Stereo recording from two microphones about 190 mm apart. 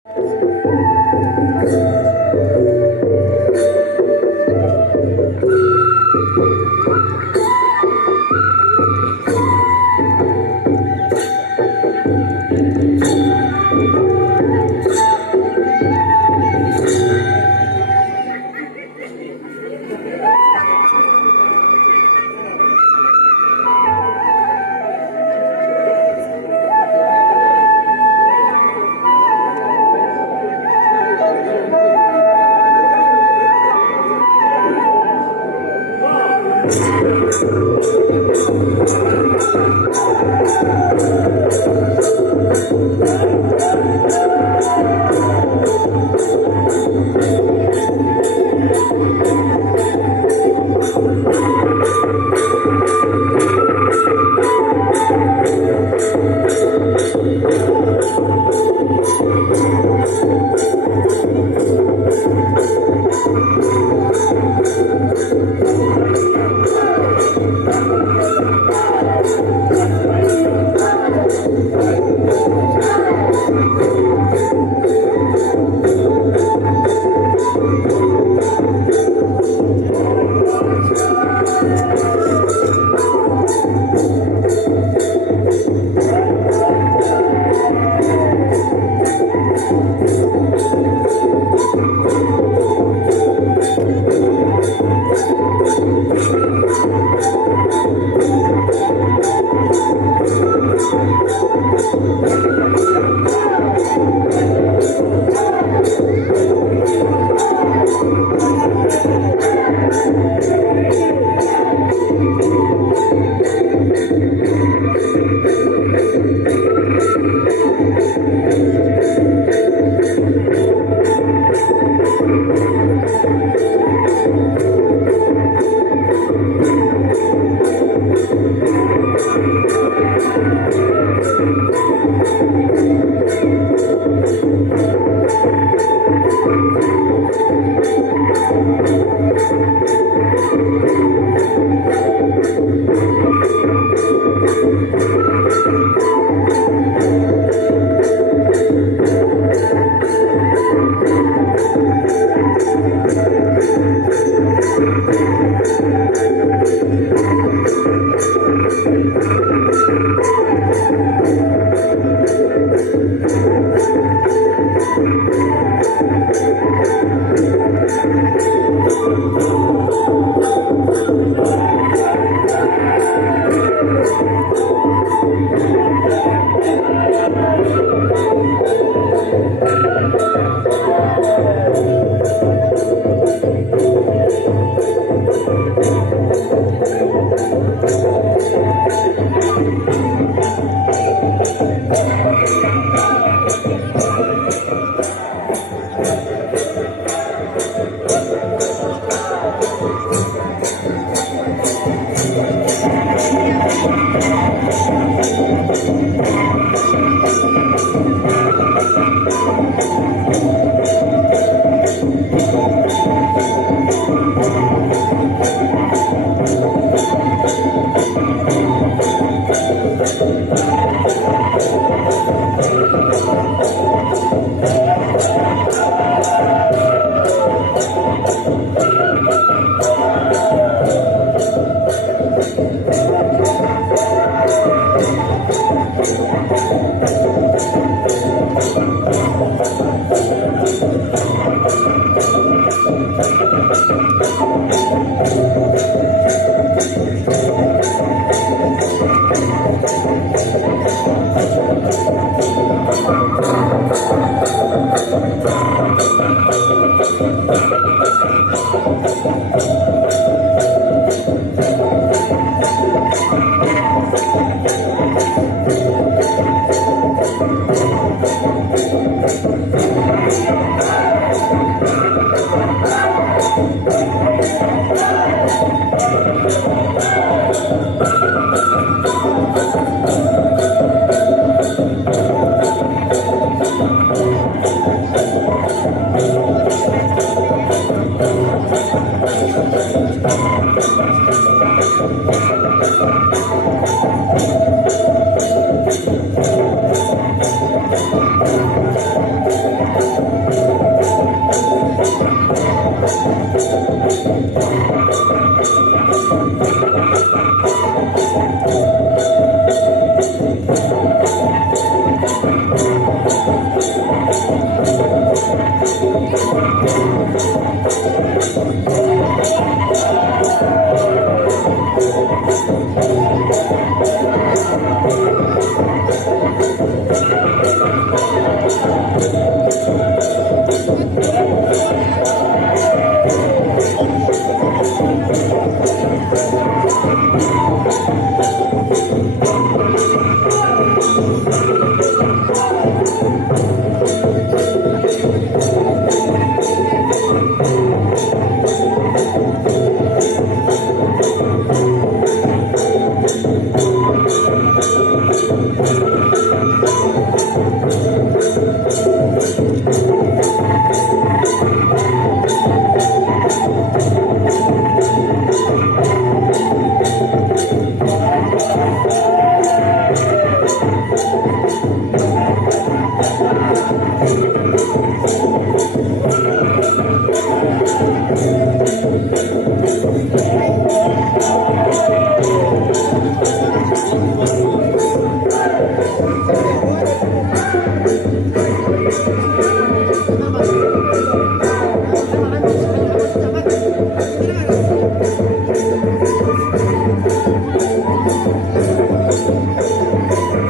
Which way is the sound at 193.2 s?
45° left (ahead or behind).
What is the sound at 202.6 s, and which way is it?
Music, 40° left (ahead or behind).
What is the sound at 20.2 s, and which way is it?
Music, 50° left (ahead or behind).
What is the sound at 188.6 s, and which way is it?
Music, 40° left (ahead or behind).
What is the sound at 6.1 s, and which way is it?
Music, 55° left (ahead or behind).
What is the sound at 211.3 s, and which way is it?
Music, 40° left (ahead or behind).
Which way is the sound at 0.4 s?
45° left (ahead or behind).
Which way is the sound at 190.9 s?
45° left (ahead or behind).